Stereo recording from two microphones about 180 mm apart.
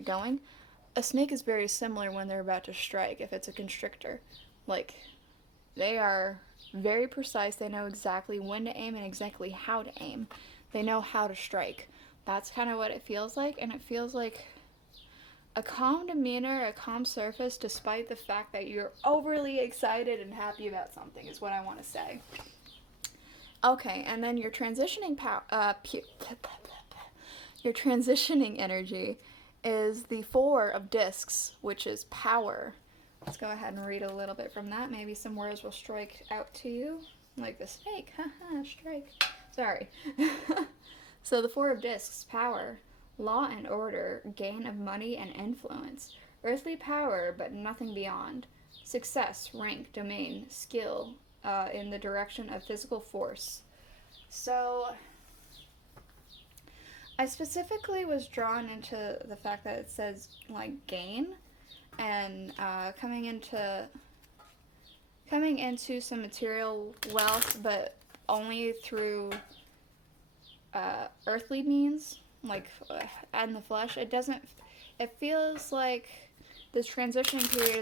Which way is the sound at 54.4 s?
35° right (ahead or behind).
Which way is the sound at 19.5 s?
35° right (ahead or behind).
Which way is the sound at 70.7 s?
35° right (ahead or behind).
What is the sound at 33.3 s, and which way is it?
Speech, 40° right (ahead or behind).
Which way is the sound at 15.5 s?
30° right (ahead or behind).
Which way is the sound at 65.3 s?
40° right (ahead or behind).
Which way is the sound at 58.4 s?
45° right (ahead or behind).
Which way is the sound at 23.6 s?
25° right (ahead or behind).